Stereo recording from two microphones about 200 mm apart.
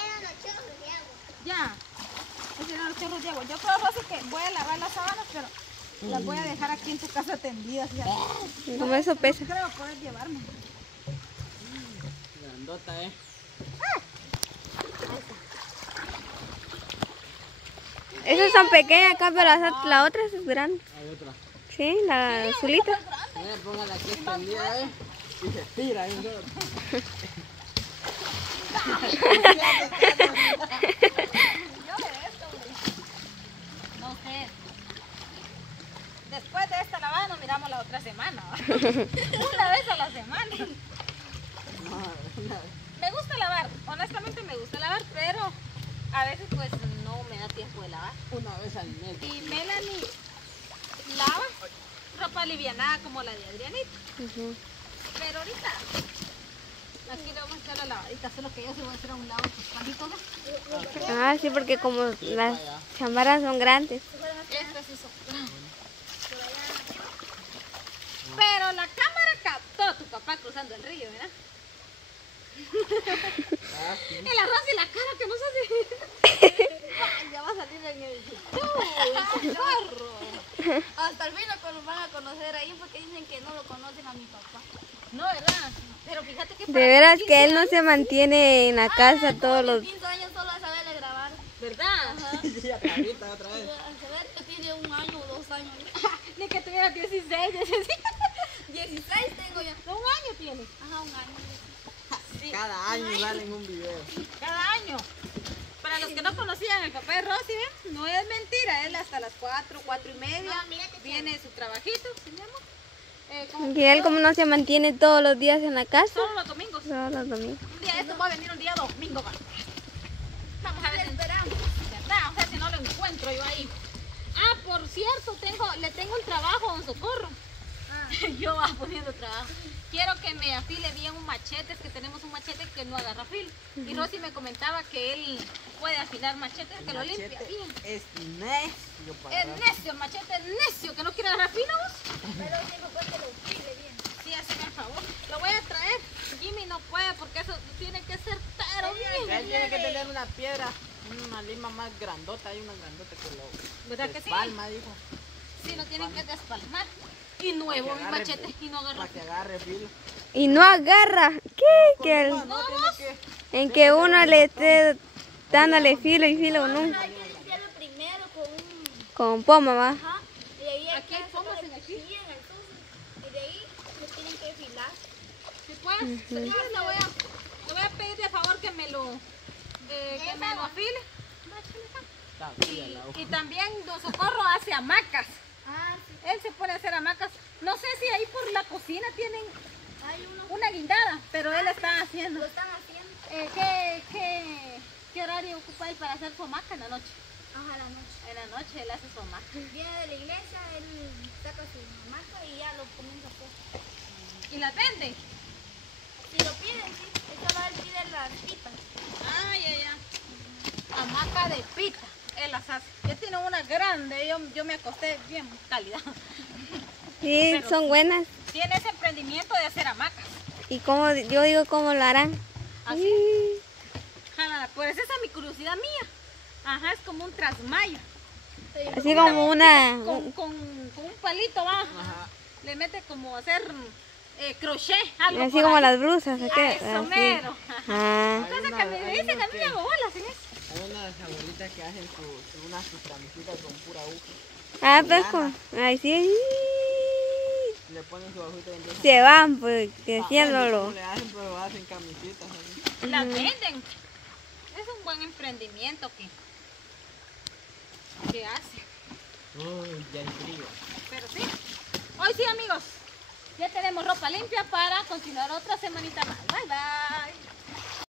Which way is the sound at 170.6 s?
20° right (ahead or behind).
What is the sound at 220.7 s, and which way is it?
Speech, 10° right (ahead or behind).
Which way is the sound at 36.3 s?
10° right (ahead or behind).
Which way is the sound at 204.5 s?
40° left (ahead or behind).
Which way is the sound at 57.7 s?
10° left (ahead or behind).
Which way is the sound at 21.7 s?
10° right (ahead or behind).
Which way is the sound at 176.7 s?
20° left (ahead or behind).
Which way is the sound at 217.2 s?
10° right (ahead or behind).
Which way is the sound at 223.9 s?
Centre (ahead or behind).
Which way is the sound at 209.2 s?
30° left (ahead or behind).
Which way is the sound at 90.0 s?
25° right (ahead or behind).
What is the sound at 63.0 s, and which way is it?
Speech, 10° right (ahead or behind).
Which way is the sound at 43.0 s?
10° right (ahead or behind).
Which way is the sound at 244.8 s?
10° right (ahead or behind).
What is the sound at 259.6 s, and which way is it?
Speech, 5° right (ahead or behind).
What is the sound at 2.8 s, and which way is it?
Speech, 15° right (ahead or behind).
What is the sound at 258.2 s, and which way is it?
Speech, 5° left (ahead or behind).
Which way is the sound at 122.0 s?
5° left (ahead or behind).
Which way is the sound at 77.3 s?
10° left (ahead or behind).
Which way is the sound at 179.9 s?
10° left (ahead or behind).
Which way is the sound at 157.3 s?
5° left (ahead or behind).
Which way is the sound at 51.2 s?
10° left (ahead or behind).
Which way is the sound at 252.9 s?
Centre (ahead or behind).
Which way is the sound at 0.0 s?
50° left (ahead or behind).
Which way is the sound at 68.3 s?
5° right (ahead or behind).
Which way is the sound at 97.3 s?
5° left (ahead or behind).